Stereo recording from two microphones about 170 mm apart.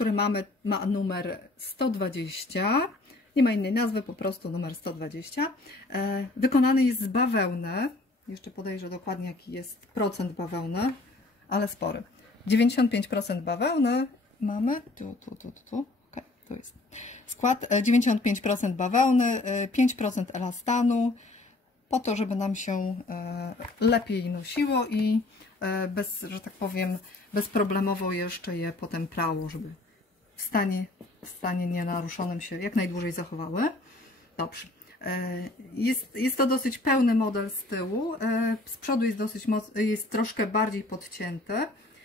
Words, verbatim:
który mamy, ma numer sto dwadzieścia, nie ma innej nazwy, po prostu numer sto dwadzieścia. Wykonany jest z bawełny, jeszcze podejrzę dokładnie jaki jest procent bawełny, ale spory. dziewięćdziesiąt pięć procent bawełny mamy, tu, tu, tu, tu, tu. Okay, tu jest skład, dziewięćdziesiąt pięć procent bawełny, pięć procent elastanu, po to, żeby nam się lepiej nosiło i bez, że tak powiem, bezproblemowo jeszcze je potem prało, żeby w stanie, w stanie nienaruszonym się jak najdłużej zachowały. Dobrze. Jest, jest to dosyć pełny model z tyłu, z przodu jest dosyć moc, jest troszkę bardziej podcięty.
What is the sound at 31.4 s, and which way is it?
Speech, 55° left (ahead or behind).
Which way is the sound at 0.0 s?
70° left (ahead or behind).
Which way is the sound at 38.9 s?
60° left (ahead or behind).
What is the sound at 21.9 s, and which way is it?
Speech, 40° left (ahead or behind).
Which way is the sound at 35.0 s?
60° left (ahead or behind).